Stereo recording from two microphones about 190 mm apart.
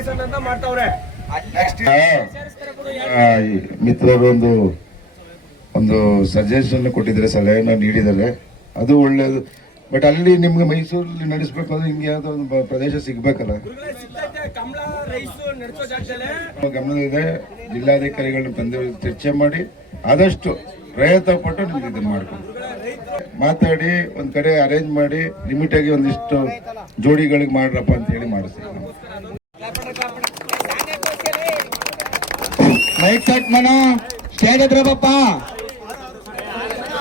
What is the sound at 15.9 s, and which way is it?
A man's voice, 55° left (ahead or behind).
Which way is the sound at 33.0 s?
30° left (ahead or behind).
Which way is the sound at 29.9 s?
45° right (ahead or behind).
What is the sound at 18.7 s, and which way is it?
A man's voice, 50° left (ahead or behind).